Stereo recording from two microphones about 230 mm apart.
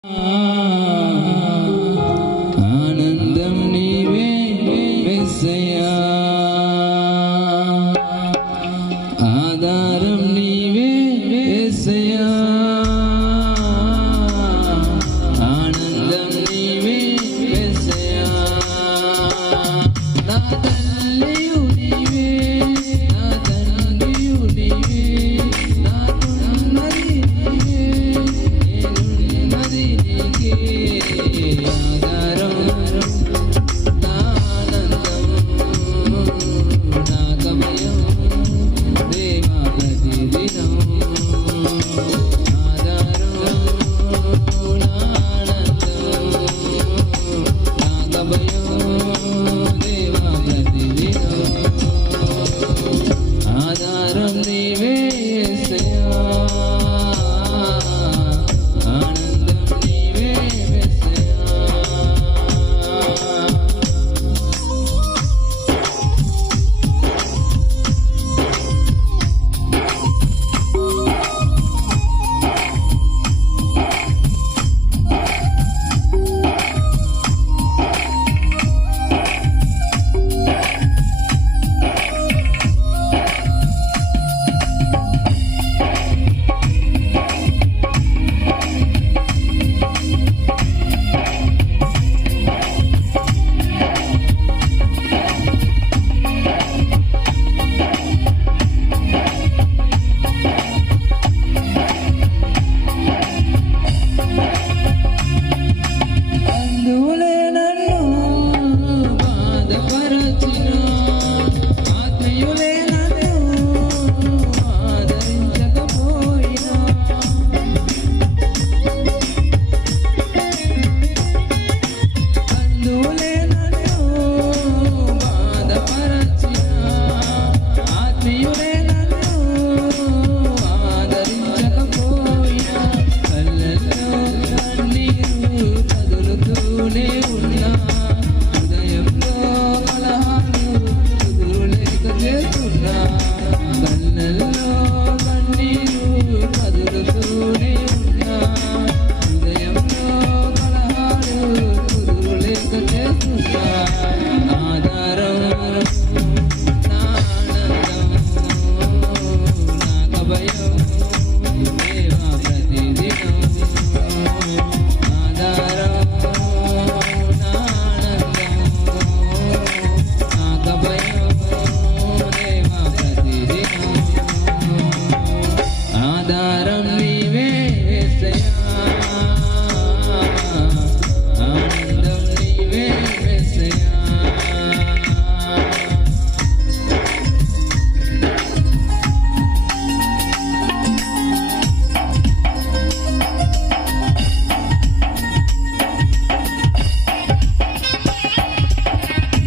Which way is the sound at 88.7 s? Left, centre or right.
Right.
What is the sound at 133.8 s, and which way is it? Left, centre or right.
Music, right.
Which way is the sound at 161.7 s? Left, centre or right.
Right.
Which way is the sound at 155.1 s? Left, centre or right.
Right.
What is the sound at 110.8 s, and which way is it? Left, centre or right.
Music, right.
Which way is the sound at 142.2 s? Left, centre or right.
Right.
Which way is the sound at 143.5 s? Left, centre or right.
Right.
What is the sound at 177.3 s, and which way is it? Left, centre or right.
Music, right.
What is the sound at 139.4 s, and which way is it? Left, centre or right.
Music, right.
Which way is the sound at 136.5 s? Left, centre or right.
Right.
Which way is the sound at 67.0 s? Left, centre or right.
Right.